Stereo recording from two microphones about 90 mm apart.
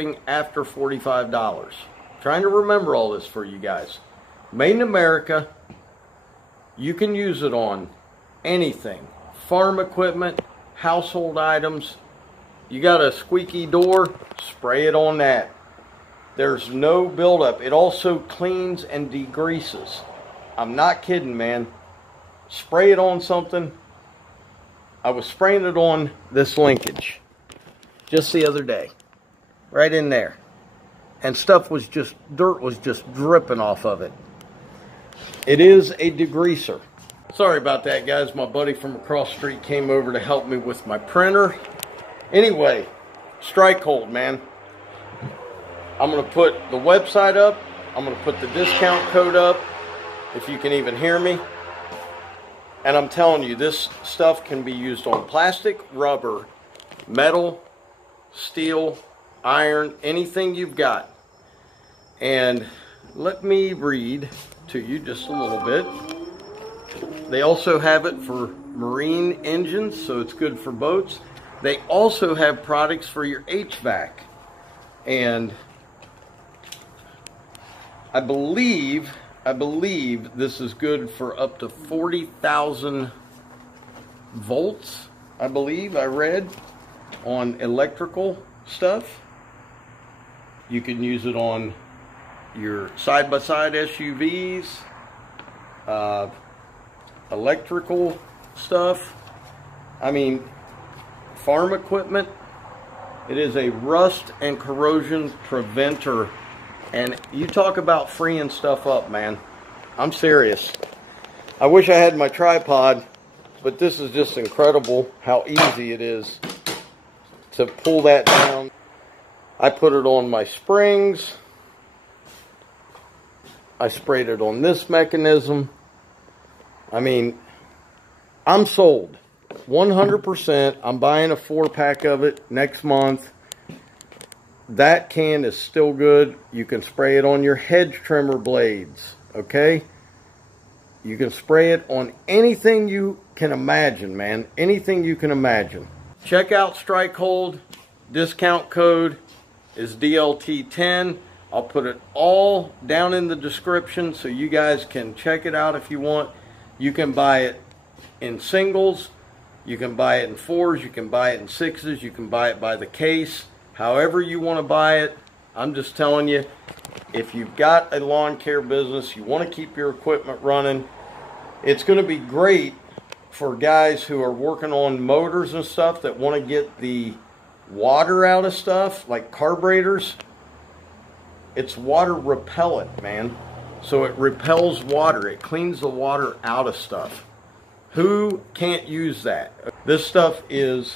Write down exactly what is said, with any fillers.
after forty-five dollars. Trying to remember all this for you guys. Made in America. You can use it on anything. Farm equipment, household items. You got a squeaky door, spray it on that. There's no buildup. It also cleans and degreases. I'm not kidding, man. Spray it on something. I was spraying it on this linkage just the other day. Right in there. And stuff was just, dirt was just dripping off of it. It is a degreaser. Sorry about that, guys. My buddy from across the street came over to help me with my printer. Anyway, Strikehold, man. I'm going to put the website up. I'm going to put the discount code up, if you can even hear me. And I'm telling you, this stuff can be used on plastic, rubber, metal, steel, iron, anything you've got. And let me read to you just a little bit. They also have it for marine engines, so it's good for boats. They also have products for your H V A C. And I believe, I believe this is good for up to forty thousand volts, I believe I read, on electrical stuff. You can use it on your side-by-side S U Vs, uh, electrical stuff. I mean, farm equipment. It is a rust and corrosion preventer. And you talk about freeing stuff up, man. I'm serious. I wish I had my tripod, but this is just incredible how easy it is to pull that down. I put it on my springs. I sprayed it on this mechanism. I mean, I'm sold. one hundred percent. I'm buying a four pack of it next month. That can is still good. You can spray it on your hedge trimmer blades, okay? You can spray it on anything you can imagine, man. Anything you can imagine. Check out Strikehold. Discount code is D L T ten. I'll put it all down in the description so you guys can check it out if you want. You can buy it in singles. You can buy it in fours. You can buy it in sixes. You can buy it by the case. However you want to buy it. I'm just telling you, if you've got a lawn care business, you want to keep your equipment running, it's going to be great for guys who are working on motors and stuff that want to get the water out of stuff, like carburetors. It's water repellent, man. So it repels water. It cleans the water out of stuff. Who can't use that? This stuff is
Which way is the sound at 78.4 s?
65° left (ahead or behind).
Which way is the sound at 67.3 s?
65° left (ahead or behind).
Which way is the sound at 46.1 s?
60° left (ahead or behind).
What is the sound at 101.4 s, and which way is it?
Speech, 15° right (ahead or behind).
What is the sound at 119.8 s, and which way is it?
Speech, 40° right (ahead or behind).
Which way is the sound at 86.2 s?
60° left (ahead or behind).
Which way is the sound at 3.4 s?
25° left (ahead or behind).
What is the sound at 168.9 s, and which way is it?
Speech, 15° right (ahead or behind).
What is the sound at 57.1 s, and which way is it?
Speech, 10° right (ahead or behind).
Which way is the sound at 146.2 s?
15° right (ahead or behind).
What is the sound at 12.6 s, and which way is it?
A man's voice, 15° right (ahead or behind).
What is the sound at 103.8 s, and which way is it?
Speech, 20° right (ahead or behind).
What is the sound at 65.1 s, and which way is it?
Speech, 65° left (ahead or behind).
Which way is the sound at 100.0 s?
10° right (ahead or behind).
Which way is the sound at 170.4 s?
15° right (ahead or behind).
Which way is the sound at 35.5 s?
30° right (ahead or behind).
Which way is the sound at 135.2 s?
35° right (ahead or behind).